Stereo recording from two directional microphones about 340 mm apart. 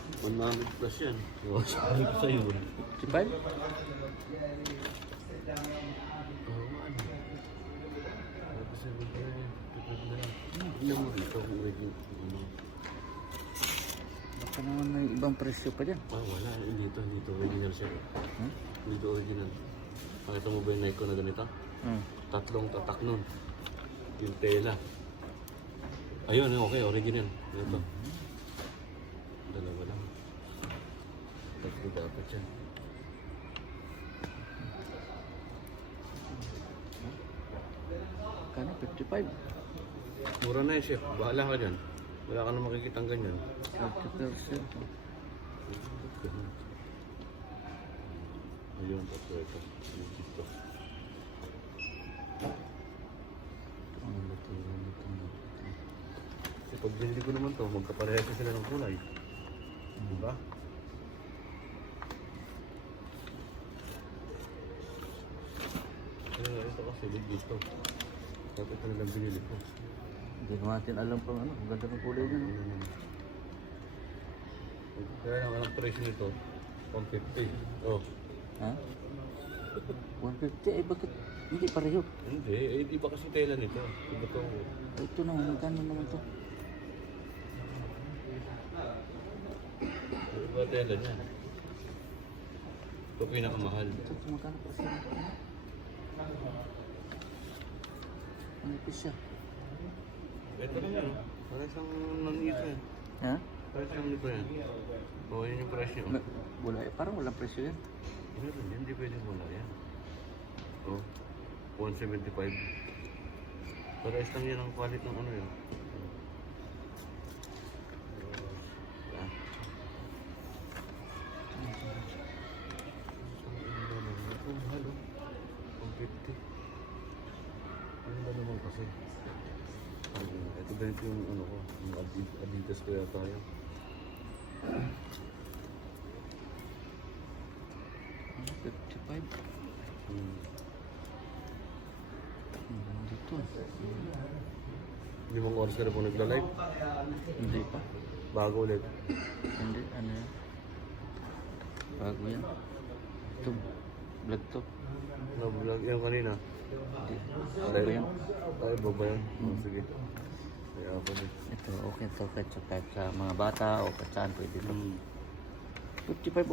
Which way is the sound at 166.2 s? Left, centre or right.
Centre.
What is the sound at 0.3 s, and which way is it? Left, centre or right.
Speech, centre.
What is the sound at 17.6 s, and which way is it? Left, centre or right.
Speech, centre.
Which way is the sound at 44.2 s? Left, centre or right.
Centre.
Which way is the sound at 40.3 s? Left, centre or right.
Centre.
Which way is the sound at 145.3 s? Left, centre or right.
Centre.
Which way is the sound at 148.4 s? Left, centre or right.
Centre.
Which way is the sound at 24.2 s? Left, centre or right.
Centre.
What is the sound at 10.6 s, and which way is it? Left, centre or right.
Speech, centre.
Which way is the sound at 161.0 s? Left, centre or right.
Centre.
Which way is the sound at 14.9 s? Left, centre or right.
Centre.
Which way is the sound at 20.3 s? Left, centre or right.
Centre.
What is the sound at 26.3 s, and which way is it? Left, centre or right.
Speech, centre.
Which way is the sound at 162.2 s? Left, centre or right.
Centre.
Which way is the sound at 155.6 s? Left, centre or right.
Centre.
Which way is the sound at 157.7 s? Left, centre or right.
Centre.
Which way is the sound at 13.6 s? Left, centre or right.
Centre.